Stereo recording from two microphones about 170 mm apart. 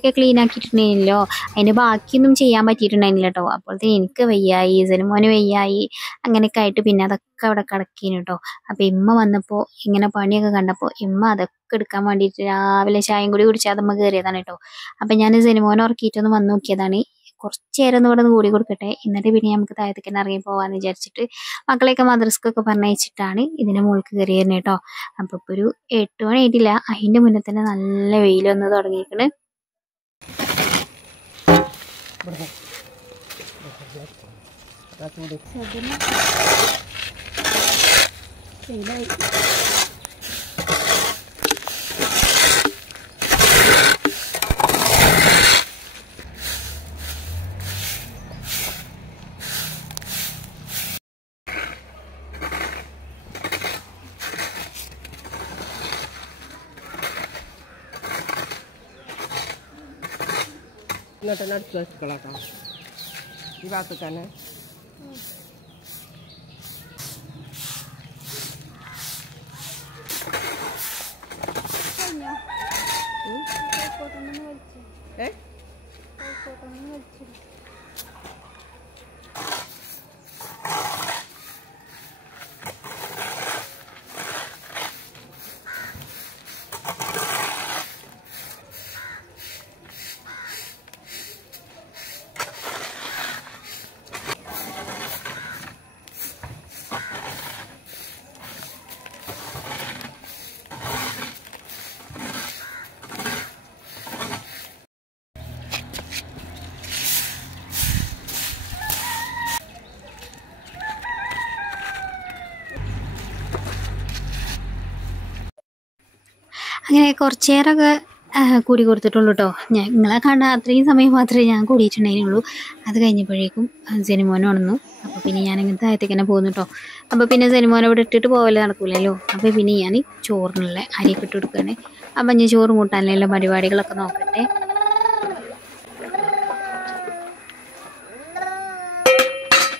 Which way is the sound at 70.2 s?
75° left (ahead or behind).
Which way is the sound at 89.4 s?
65° left (ahead or behind).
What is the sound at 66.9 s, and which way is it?
Vehicle, centre (ahead or behind).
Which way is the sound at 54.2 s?
75° left (ahead or behind).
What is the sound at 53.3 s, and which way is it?
Coin, 75° left (ahead or behind).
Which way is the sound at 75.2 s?
55° left (ahead or behind).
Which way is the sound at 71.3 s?
75° left (ahead or behind).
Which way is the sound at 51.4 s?
65° left (ahead or behind).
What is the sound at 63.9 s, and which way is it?
Speech, 40° left (ahead or behind).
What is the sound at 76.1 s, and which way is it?
Crow, 30° left (ahead or behind).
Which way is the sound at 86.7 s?
15° left (ahead or behind).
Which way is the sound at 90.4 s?
60° left (ahead or behind).